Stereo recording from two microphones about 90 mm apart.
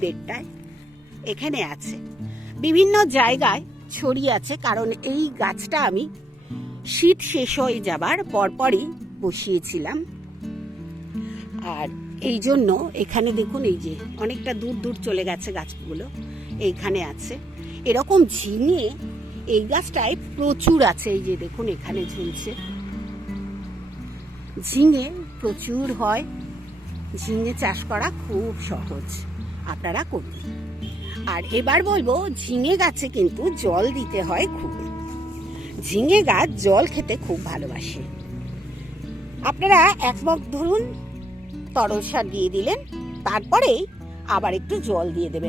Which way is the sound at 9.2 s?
35° right (ahead or behind).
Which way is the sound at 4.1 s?
50° right (ahead or behind).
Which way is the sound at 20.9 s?
20° right (ahead or behind).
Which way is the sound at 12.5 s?
50° right (ahead or behind).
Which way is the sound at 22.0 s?
50° right (ahead or behind).